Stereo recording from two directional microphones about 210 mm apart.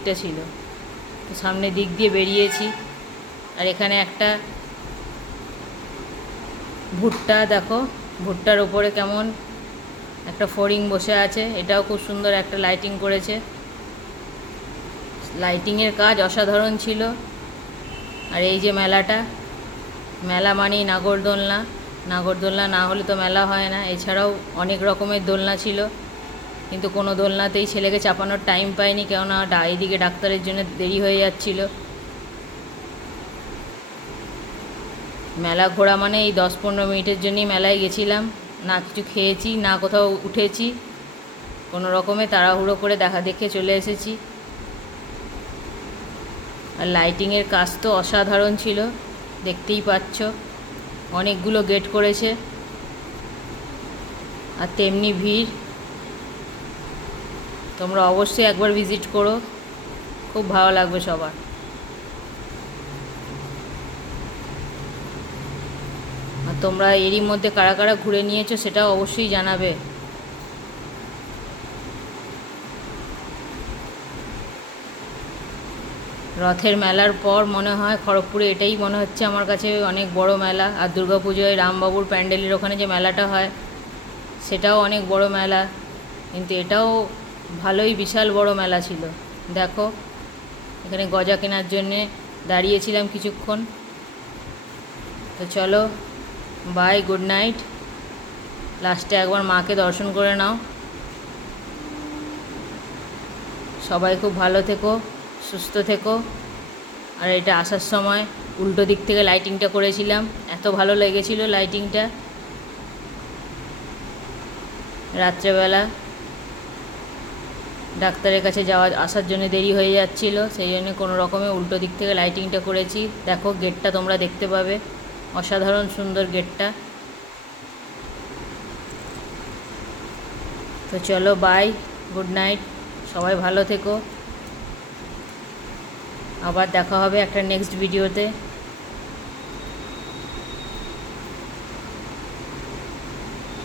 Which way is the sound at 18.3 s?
15° left (ahead or behind).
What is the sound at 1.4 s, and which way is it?
Speech, 20° left (ahead or behind).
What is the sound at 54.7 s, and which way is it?
Speech, 20° left (ahead or behind).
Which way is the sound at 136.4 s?
15° left (ahead or behind).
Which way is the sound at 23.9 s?
20° left (ahead or behind).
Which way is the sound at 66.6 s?
20° left (ahead or behind).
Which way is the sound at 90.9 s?
20° left (ahead or behind).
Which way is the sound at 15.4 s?
15° left (ahead or behind).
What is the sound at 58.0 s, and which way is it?
Speech, 20° left (ahead or behind).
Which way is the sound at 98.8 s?
15° left (ahead or behind).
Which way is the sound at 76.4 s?
20° left (ahead or behind).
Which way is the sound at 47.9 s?
20° left (ahead or behind).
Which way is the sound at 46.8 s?
20° left (ahead or behind).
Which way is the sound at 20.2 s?
20° left (ahead or behind).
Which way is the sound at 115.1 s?
20° left (ahead or behind).